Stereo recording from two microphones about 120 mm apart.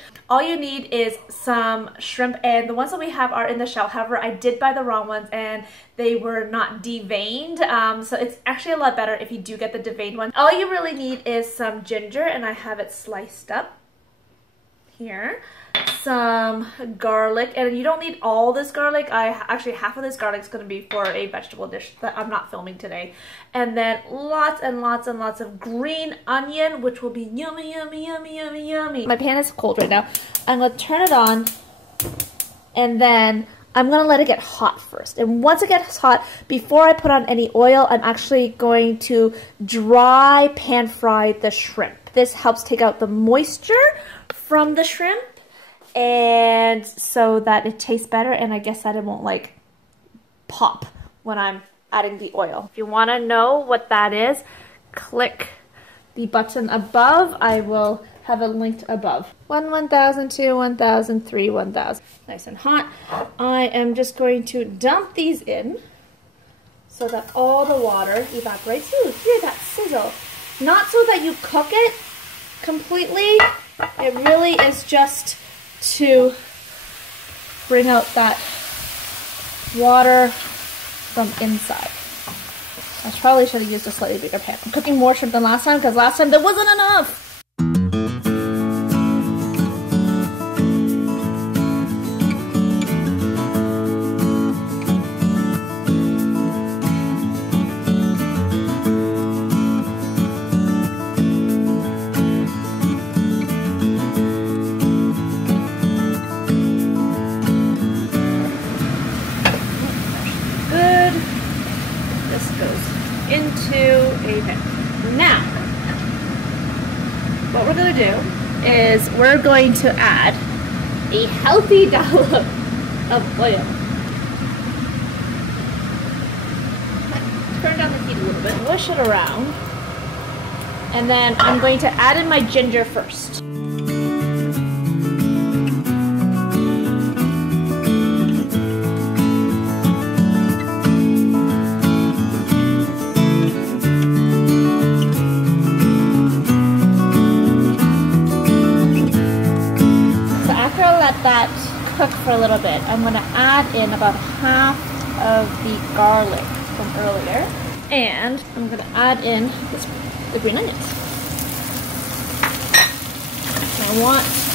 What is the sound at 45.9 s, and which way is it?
Speech, 20° right (ahead or behind).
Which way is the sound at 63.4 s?
90° right.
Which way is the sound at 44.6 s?
50° right (ahead or behind).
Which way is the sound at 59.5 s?
35° left (ahead or behind).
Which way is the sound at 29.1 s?
40° left (ahead or behind).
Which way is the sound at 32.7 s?
40° left (ahead or behind).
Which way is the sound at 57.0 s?
30° left (ahead or behind).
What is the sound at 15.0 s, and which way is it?
A woman's voice, 10° right (ahead or behind).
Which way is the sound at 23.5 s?
5° right (ahead or behind).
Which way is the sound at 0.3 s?
Centre (ahead or behind).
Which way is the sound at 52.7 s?
10° left (ahead or behind).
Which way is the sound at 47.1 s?
15° right (ahead or behind).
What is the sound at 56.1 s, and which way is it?
A woman's voice, 35° left (ahead or behind).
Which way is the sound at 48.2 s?
40° right (ahead or behind).